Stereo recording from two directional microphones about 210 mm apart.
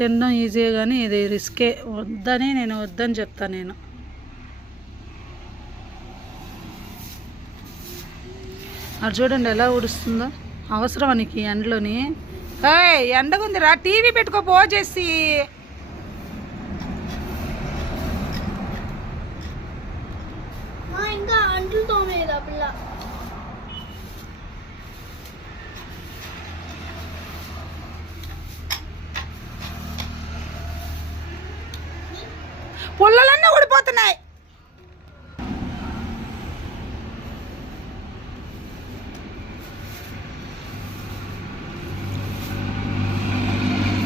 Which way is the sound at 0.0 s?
10° right (ahead or behind).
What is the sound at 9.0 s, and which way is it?
Speech, centre (ahead or behind).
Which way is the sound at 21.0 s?
55° right (ahead or behind).